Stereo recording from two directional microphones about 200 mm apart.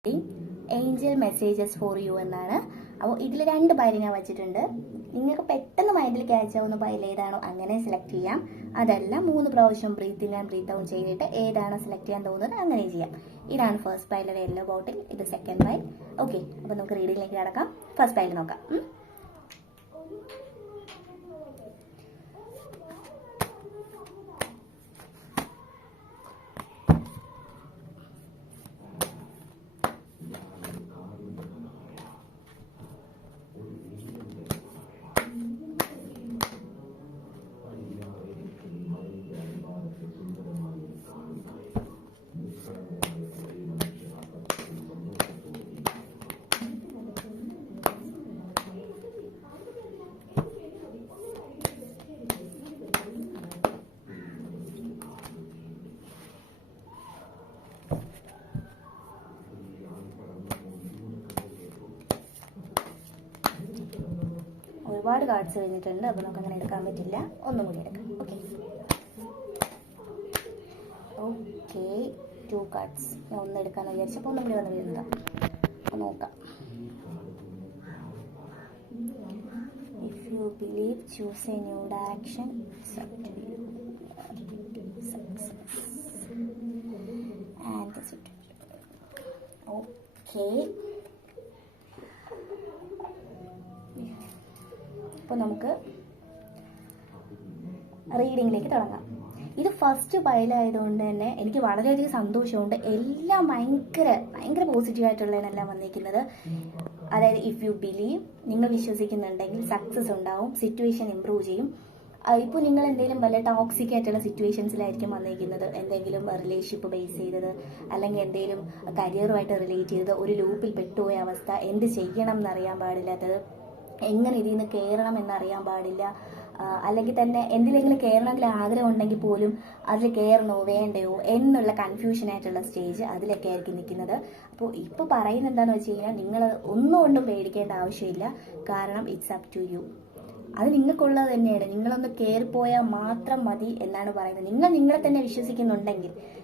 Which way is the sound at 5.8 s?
45° right (ahead or behind).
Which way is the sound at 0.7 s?
45° right (ahead or behind).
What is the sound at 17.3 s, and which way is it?
A woman's voice, 50° right (ahead or behind).